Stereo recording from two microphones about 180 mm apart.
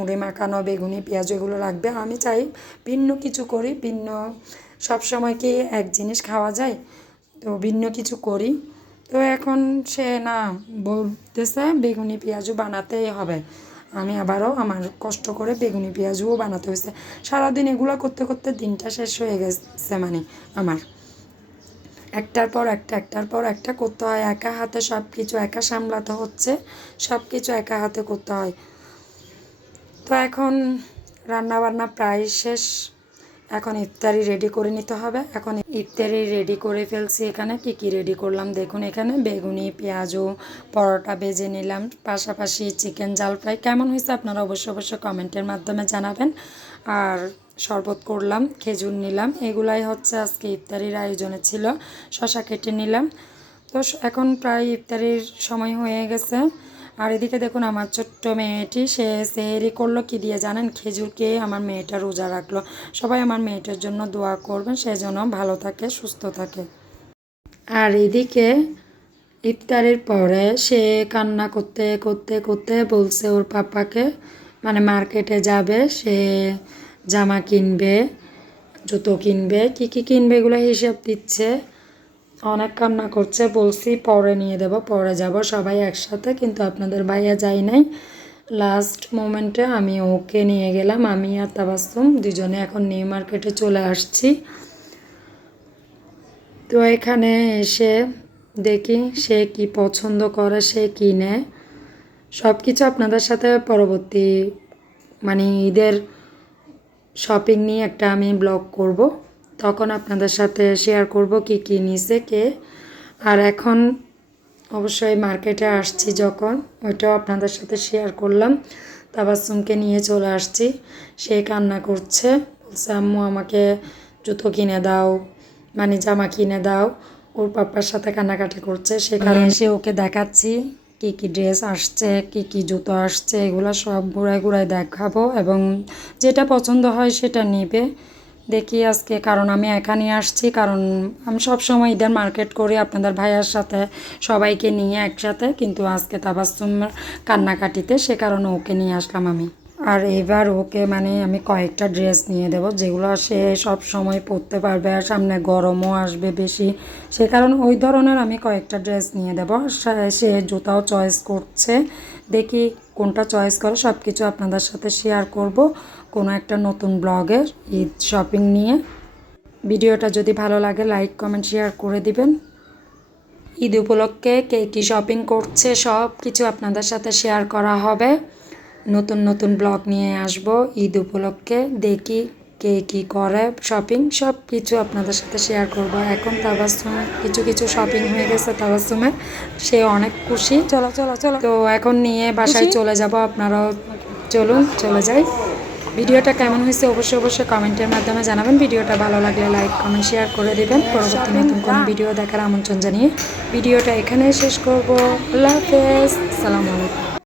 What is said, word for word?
মুড়ি মাখানো, বেগুনি, পেঁয়াজ এগুলো লাগবে। আমি চাই ভিন্ন কিছু করি, ভিন্ন সব সময় কি এক জিনিস খাওয়া যায়, তো ভিন্ন কিছু করি। তো এখন সে না বলতেছে বেগুনি পেঁয়াজও বানাতেই হবে। আমি আবারও আমার কষ্ট করে বেগুনি পেঁয়াজও বানাতে হয়েছে। সারাদিন এগুলো করতে করতে দিনটা শেষ হয়ে গেছে, মানে আমার একটার পর একটা একটার পর একটা করতে হয়, একা হাতে সব কিছু একা সামলাতে হচ্ছে, সব কিছু একা হাতে করতে হয়। তো এখন রান্নাবান্না প্রায় শেষ, এখন ইফতারি রেডি করে নিতে হবে। এখন ইফতারি রেডি করে ফেলছি। এখানে কি কি রেডি করলাম দেখুন, এখানে বেগুনি, পেঁয়াজও, পরোটা ভেজে নিলাম, পাশাপাশি চিকেন জাল ফ্রাই। কেমন হয়েছে আপনারা অবশ্যই অবশ্যই কমেন্টের মাধ্যমে জানাবেন। আর শরবত করলাম, খেজুর নিলাম, এগুলাই হচ্ছে আজকে ইফতারির আয়োজনে ছিল। শশা কেটে নিলাম। তো এখন প্রায় ইফতারির সময় হয়ে গেছে। আর এদিকে দেখুন আমার ছোট্ট মেয়েটি সে সেহেরি করলো কি দিয়ে জানেন, খেজুরকে আমার মেয়েটা রোজা রাখলো। সবাই আমার মেয়েটার জন্য দোয়া করবেন, সে যেন ভালো থাকে, সুস্থ থাকে। আর এদিকে ইফতারের পরে সে কান্না করতে করতে করতে বলছে ওর পাপাকে, মানে মার্কেটে যাবে, সে জামা কিনবে, জুতো কিনবে, কী কী কিনবে এগুলো হিসাব দিচ্ছে। অনেক কান্না করছে, বলছি পরে নিয়ে দেব, পরে যাব সবাই একসাথে, কিন্তু আপনাদের ভাইয়া যাই নাই। লাস্ট মোমেন্টে আমি ওকে নিয়ে গেলাম, আমি আর তাবাসসুম দুজনে এখন নিউ মার্কেটে চলে আসছি। তো এখানে এসে দেখি সে কি পছন্দ করে, সে কিনে। সব কিছু আপনাদের সাথে পরবর্তী মানে ঈদের শপিং নিয়ে একটা আমি ব্লগ করব, তখন আপনাদের সাথে শেয়ার করব কি কি নিছে কে। আর এখন অবশ্যই মার্কেটে আসছি যখন, ওইটাও আপনাদের সাথে শেয়ার করলাম। তাবাসসুমকে নিয়ে চলে আসছি, সে কান্না করছে, বলছে আম্মু আমাকে জুতো কিনে দাও, মানে জামা কিনে দাও। ওর পাপার সাথে কান্নাকাটি করছে, সে কারণে সে ওকে দেখাচ্ছি কি কি ড্রেস আসছে, কি কি জুতো আসছে, এগুলো সব ঘুরায় ঘুরায় দেখাবো এবং যেটা পছন্দ হয় সেটা নেবে। দেখি আজকে, কারণ আমি একা নিয়ে আসছি, কারণ আমি সবসময় ঈদের মার্কেট করি আপনাদের ভাইয়ার সাথে সবাইকে নিয়ে একসাথে, কিন্তু আজকে তাবাসসুমের কান্নাকাটিতে সে কারণে ওকে নিয়ে আসলাম আমি। আর এবার ওকে মানে আমি কয়েকটা ড্রেস নিয়ে দেবো যেগুলো সে সব সময় পরতে পারবে, আর সামনে গরমও আসবে বেশি, সে কারণে ওই ধরনের আমি কয়েকটা ড্রেস নিয়ে দেবো। সে জুতাও চয়েস করছে, দেখি কোনটা চয়েস করে, সব কিছু আপনাদের সাথে শেয়ার করব কোনো একটা নতুন ব্লগের ঈদ শপিং নিয়ে। ভিডিওটা যদি ভালো লাগে লাইক কমেন্ট শেয়ার করে দিবেন। ঈদ উপলক্ষে কে কী শপিং করছে সব কিছু আপনাদের সাথে শেয়ার করা হবে, নতুন নতুন ব্লগ নিয়ে আসব ঈদ উপলক্ষে। দেখি কে কী করে শপিং, সব কিছু আপনাদের সাথে শেয়ার করব। এখন তাবাসসুম কিছু কিছু শপিং হয়ে গেছে তাবাসসুমের, সে অনেক খুশি। চলো চলো চলো, তো এখন নিয়ে বাসায় চলে যাব, আপনারাও চলুন চলে যাই। ভিডিওটা কেমন হয়েছে অবশ্যই অবশ্যই কমেন্টের মাধ্যমে জানাবেন। ভিডিওটা ভালো লাগলে লাইক কমেন্ট শেয়ার করে দেবেন। পরবর্তী নতুন কোনো ভিডিও দেখার আমন্ত্রণ জানিয়ে ভিডিওটা এখানেই শেষ করব। আল্লাহ হাফেজ, আসসালামু আলাইকুম।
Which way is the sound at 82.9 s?
5° left (ahead or behind).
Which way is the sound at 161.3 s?
10° right (ahead or behind).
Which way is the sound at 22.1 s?
5° right (ahead or behind).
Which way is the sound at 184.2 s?
Centre (ahead or behind).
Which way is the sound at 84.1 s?
10° right (ahead or behind).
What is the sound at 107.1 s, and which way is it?
A woman's voice, 5° left (ahead or behind).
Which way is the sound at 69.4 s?
Centre (ahead or behind).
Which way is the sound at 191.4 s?
Centre (ahead or behind).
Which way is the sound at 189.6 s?
Centre (ahead or behind).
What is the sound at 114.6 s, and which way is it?
A woman's voice, centre (ahead or behind).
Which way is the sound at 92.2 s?
Centre (ahead or behind).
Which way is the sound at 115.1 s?
5° right (ahead or behind).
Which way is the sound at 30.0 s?
5° right (ahead or behind).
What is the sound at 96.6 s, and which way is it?
A woman's voice, 5° left (ahead or behind).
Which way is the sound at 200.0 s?
Centre (ahead or behind).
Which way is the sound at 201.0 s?
10° left (ahead or behind).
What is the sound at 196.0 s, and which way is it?
A woman's voice, centre (ahead or behind).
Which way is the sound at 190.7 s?
15° left (ahead or behind).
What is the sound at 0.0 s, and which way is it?
Speech, centre (ahead or behind).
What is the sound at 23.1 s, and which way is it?
A woman's voice, centre (ahead or behind).